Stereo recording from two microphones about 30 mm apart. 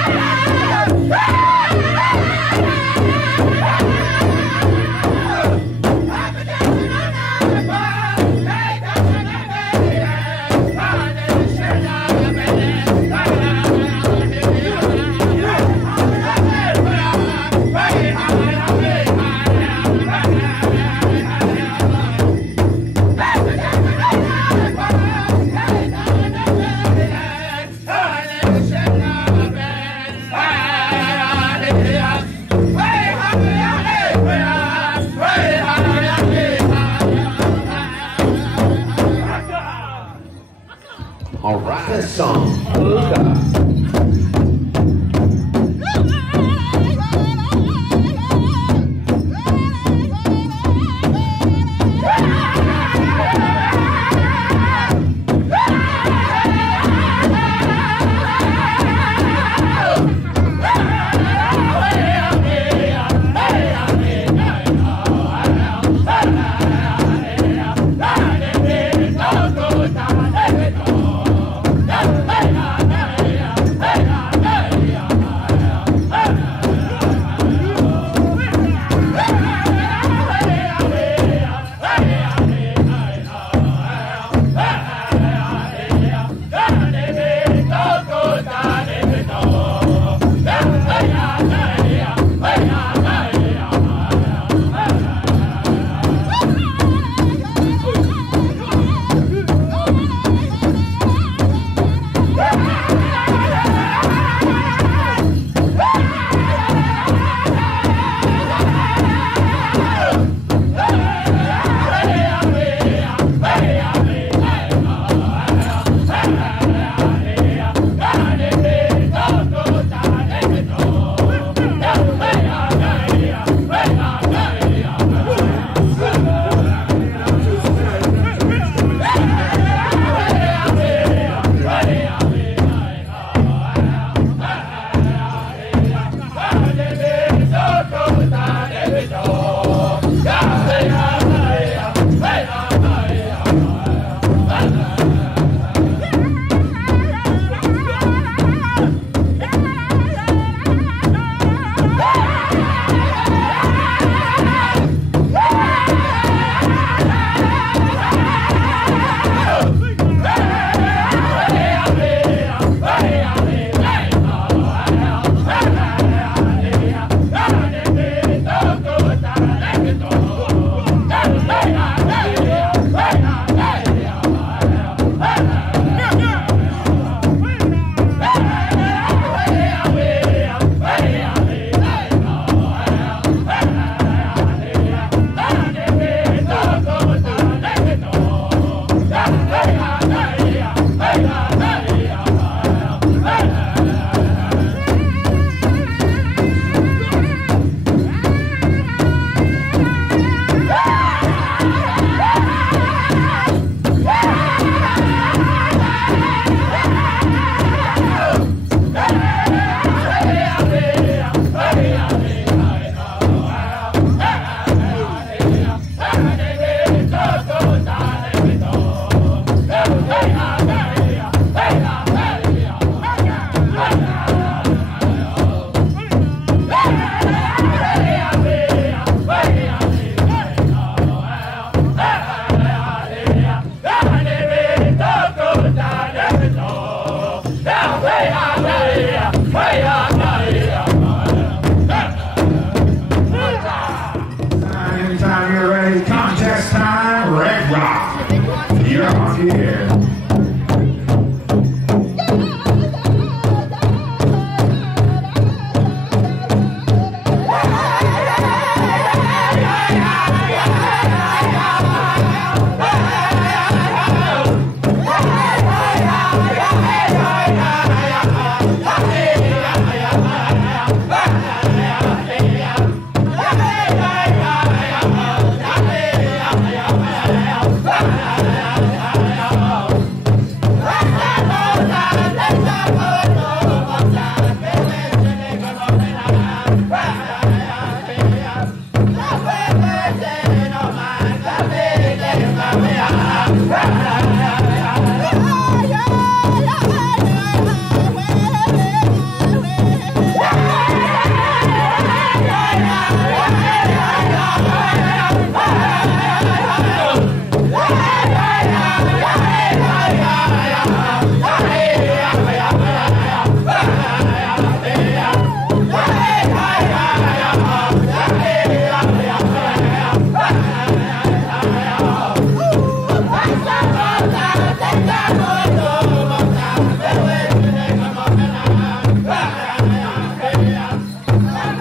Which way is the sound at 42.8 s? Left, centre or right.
Right.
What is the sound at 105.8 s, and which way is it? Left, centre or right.
Music, centre.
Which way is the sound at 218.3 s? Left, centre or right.
Centre.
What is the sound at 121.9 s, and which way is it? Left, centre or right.
Crowd, centre.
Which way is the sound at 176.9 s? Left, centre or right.
Centre.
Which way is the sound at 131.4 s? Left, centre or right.
Centre.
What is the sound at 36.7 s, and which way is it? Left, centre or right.
Music, right.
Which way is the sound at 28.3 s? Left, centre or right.
Centre.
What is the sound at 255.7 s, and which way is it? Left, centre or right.
Music, centre.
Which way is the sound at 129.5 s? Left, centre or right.
Centre.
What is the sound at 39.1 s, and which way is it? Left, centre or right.
Music, right.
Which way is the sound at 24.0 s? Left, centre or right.
Centre.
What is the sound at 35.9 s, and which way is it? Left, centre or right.
Music, right.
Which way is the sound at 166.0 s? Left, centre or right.
Centre.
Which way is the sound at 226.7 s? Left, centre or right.
Centre.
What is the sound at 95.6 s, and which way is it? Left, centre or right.
Music, centre.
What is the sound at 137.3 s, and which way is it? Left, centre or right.
Music, centre.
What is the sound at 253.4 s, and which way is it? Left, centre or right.
Music, centre.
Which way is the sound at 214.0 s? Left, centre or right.
Centre.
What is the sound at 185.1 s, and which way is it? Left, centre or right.
Battle cry, centre.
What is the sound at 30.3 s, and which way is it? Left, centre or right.
Music, right.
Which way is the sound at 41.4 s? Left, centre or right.
Right.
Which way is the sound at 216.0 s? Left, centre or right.
Centre.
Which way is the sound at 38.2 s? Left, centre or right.
Centre.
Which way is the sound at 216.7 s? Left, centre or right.
Centre.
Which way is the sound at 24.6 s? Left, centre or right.
Right.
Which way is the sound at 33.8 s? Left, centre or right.
Right.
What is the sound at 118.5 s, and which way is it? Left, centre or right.
Music, centre.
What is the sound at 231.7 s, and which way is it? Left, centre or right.
Music, centre.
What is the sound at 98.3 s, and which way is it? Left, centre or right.
Music, centre.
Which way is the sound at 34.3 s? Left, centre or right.
Right.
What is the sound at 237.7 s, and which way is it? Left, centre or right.
Music, centre.